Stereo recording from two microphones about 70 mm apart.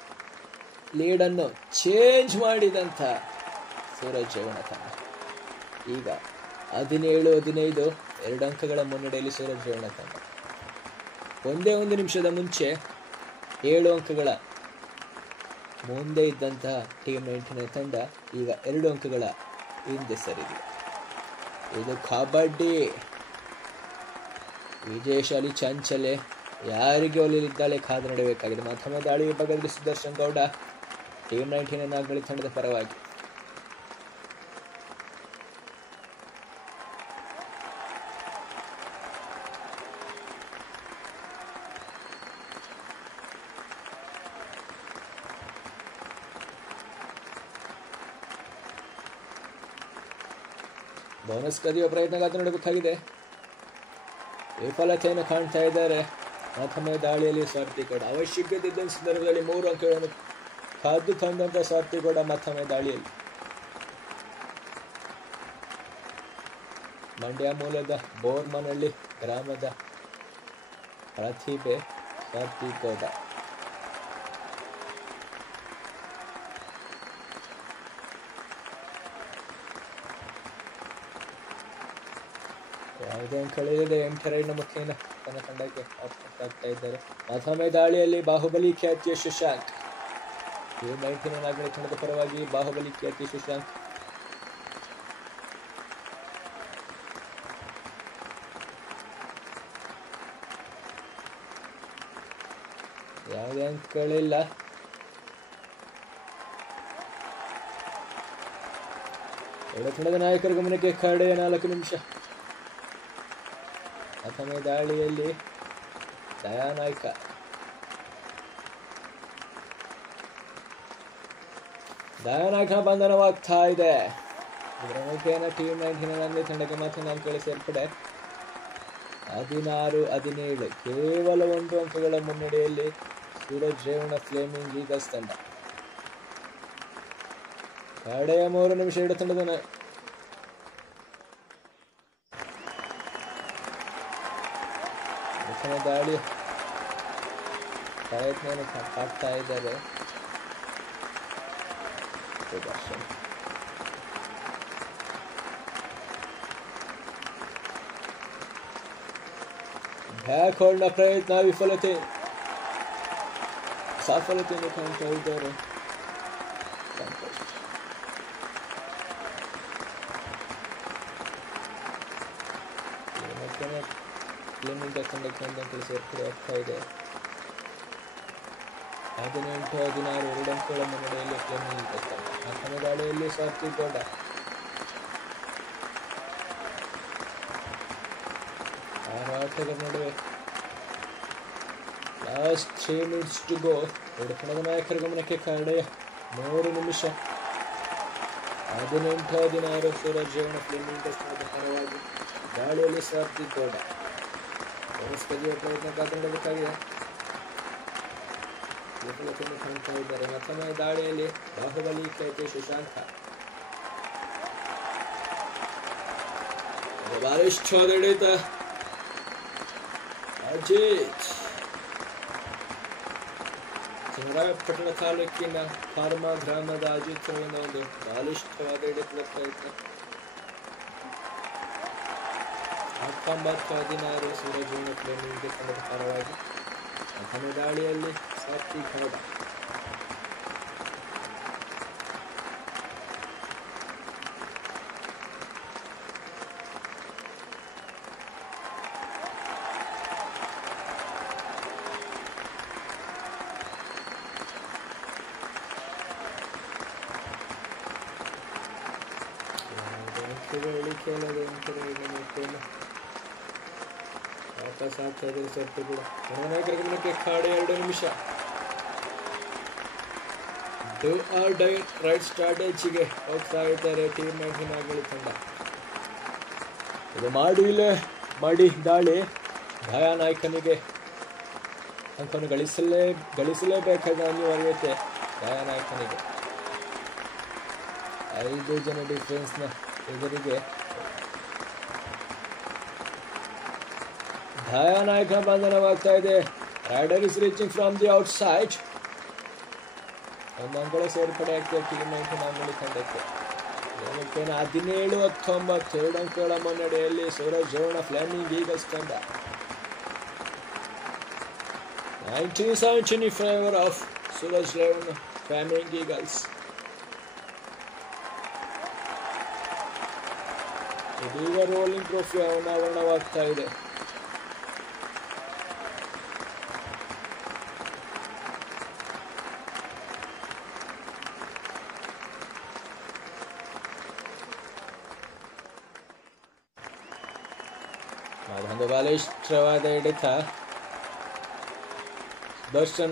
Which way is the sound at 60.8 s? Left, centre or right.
Right.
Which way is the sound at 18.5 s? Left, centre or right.
Right.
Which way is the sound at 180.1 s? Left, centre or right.
Right.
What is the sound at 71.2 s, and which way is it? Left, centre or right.
Speech, right.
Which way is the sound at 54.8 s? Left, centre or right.
Right.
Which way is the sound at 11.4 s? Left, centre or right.
Right.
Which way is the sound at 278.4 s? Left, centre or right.
Right.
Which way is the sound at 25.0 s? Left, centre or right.
Right.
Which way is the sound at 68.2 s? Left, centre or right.
Right.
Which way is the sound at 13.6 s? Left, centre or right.
Right.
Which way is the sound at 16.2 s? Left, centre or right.
Right.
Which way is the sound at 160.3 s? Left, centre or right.
Right.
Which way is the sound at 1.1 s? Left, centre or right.
Right.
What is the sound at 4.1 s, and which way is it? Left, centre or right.
Speech, right.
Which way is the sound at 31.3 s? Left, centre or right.
Right.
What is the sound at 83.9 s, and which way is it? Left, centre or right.
Speech, right.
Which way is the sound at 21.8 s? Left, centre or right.
Right.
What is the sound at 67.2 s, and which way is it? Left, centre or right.
A man's voice, right.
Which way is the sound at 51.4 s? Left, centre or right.
Right.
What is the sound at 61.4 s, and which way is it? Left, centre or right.
Speech, right.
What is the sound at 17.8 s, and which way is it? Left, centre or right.
Speech, right.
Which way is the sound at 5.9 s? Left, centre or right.
Right.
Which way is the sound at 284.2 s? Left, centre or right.
Right.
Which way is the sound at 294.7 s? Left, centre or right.
Right.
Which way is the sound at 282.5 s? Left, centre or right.
Right.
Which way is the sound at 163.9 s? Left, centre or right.
Right.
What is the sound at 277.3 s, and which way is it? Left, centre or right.
A man's voice, right.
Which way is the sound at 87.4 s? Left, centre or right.
Right.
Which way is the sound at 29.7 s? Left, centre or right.
Right.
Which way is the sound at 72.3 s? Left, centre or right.
Right.